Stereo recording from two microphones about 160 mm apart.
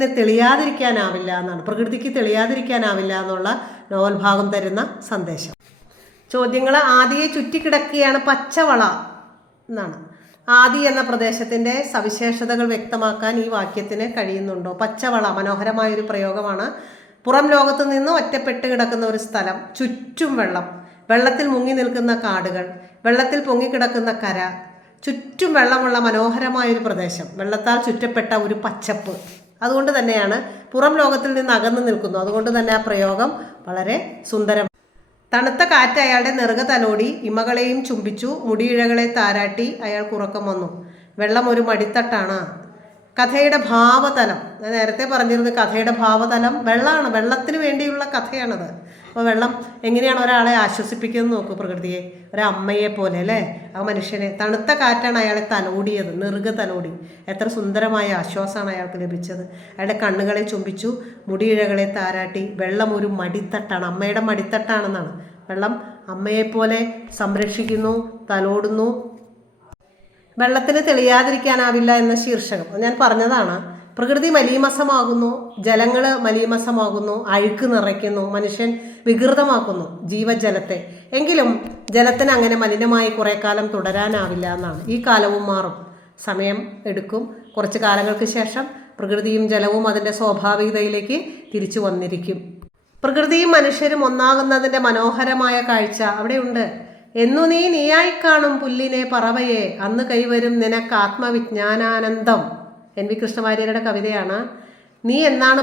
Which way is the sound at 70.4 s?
10° right (ahead or behind).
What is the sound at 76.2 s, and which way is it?
A woman's voice, 10° right (ahead or behind).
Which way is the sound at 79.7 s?
35° right (ahead or behind).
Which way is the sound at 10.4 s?
10° right (ahead or behind).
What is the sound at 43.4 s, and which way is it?
A woman's voice, centre (ahead or behind).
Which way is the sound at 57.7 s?
5° right (ahead or behind).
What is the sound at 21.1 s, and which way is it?
A woman's voice, 5° right (ahead or behind).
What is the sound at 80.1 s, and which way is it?
A woman's voice, 10° right (ahead or behind).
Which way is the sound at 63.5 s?
5° right (ahead or behind).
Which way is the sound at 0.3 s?
5° right (ahead or behind).